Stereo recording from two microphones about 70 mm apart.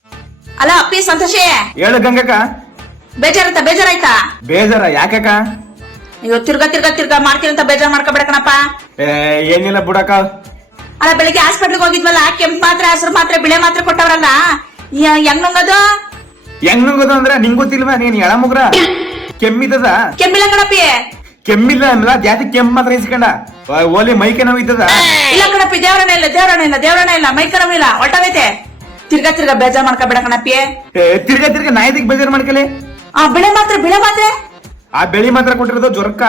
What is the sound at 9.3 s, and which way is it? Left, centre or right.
Speech, left.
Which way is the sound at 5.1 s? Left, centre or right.
Centre.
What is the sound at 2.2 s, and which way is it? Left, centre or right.
A woman's voice, centre.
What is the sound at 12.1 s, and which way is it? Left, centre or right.
A woman's voice, centre.